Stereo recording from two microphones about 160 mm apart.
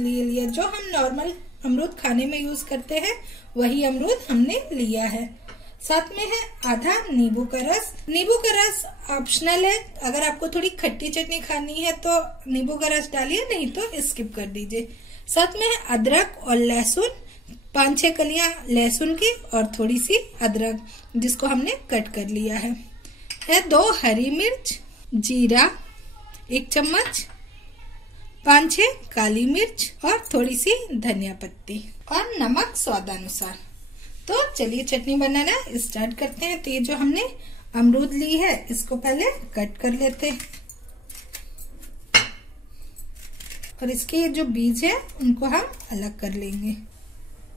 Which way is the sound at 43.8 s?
70° left (ahead or behind).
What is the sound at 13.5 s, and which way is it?
A woman's voice, 60° left (ahead or behind).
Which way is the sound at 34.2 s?
50° left (ahead or behind).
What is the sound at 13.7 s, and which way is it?
Speech, 45° left (ahead or behind).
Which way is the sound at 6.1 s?
80° left.